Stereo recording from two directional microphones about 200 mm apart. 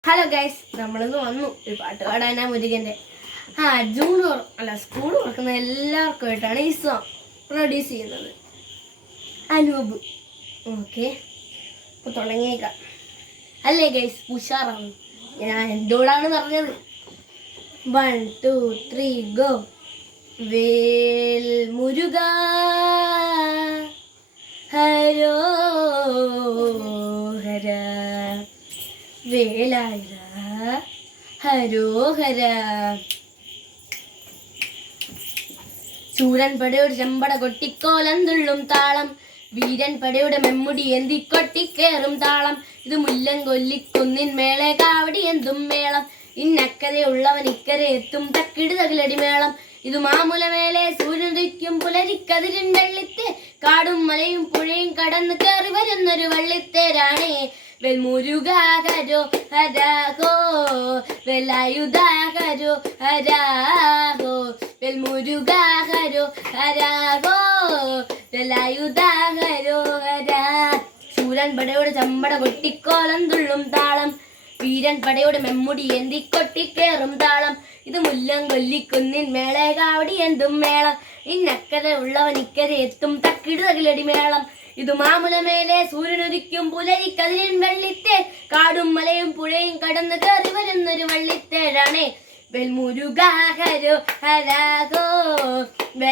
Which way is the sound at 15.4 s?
15° right (ahead or behind).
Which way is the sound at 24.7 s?
15° right (ahead or behind).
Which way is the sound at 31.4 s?
15° right (ahead or behind).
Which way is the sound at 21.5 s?
15° right (ahead or behind).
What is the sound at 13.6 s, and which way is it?
A woman's voice, 15° right (ahead or behind).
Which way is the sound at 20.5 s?
15° right (ahead or behind).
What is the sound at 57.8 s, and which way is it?
Child singing, 20° right (ahead or behind).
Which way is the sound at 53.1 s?
20° right (ahead or behind).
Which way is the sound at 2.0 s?
15° right (ahead or behind).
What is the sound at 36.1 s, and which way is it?
A woman's voice, 15° right (ahead or behind).